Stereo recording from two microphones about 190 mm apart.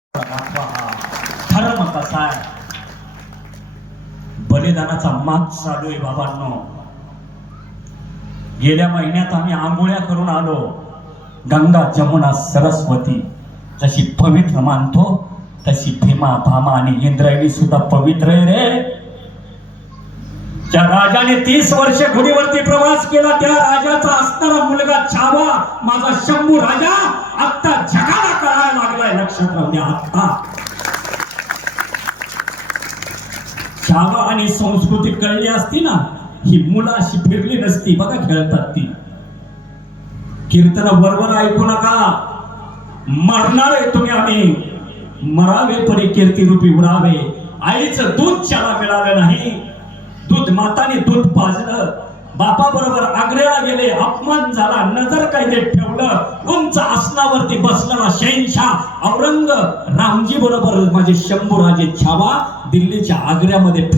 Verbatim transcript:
धर्म कसा आहे, बलिदानाचा माग चालू आहे बाबांनो. गेल्या महिन्यात आम्ही आंघोळ्या करून आलो. गंगा जमुना सरस्वती जशी पवित्र मानतो तशी भीमा भामा आणि इंद्रायणी सुद्धा पवित्र आहे रे. ज्या राजाने तीस वर्ष घोडीवरती प्रवास केला त्या राजाचा असणारा मुलगा छावा माझा शंभू राजा आता जगाला कळायला लागलाय. लक्षात राहू द्या. आता छावा आणि संस्कृती कळली असती ना ही मुलं अशी फिरली नसती. बघा खेळतात ती. कीर्तन बरोबर ऐकू नका, मरणार आहे तुम्ही. आम्ही मरावे परी कीर्ती रूपी उरावे. आईचं दूध ज्याला मिळालं नाही, दूध माताने दूध पाजलं, बापा बरोबर आग्र्याला गेले, अपमान झाला, नजर कैदेत ठेवलं, उंच आसनावरती बसलेला शहेनशाह औरंग रामजी बरोबर माझे शंभूराजे छावा दिल्लीच्या आग्र्यामध्ये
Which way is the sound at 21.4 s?
10° left (ahead or behind).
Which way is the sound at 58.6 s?
45° left (ahead or behind).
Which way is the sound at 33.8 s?
10° left (ahead or behind).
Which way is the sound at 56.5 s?
10° left (ahead or behind).